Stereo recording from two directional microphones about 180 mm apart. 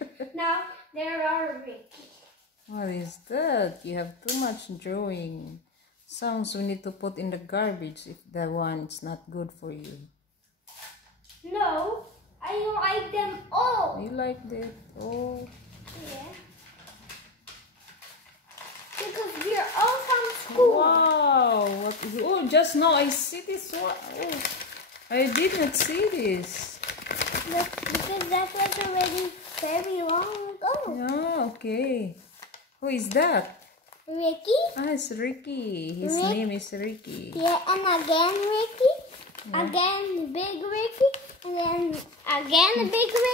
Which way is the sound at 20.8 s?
65° left (ahead or behind).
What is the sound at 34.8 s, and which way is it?
Speech, 60° left (ahead or behind).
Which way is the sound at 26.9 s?
70° left (ahead or behind).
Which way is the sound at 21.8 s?
45° left (ahead or behind).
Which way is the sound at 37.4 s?
30° left (ahead or behind).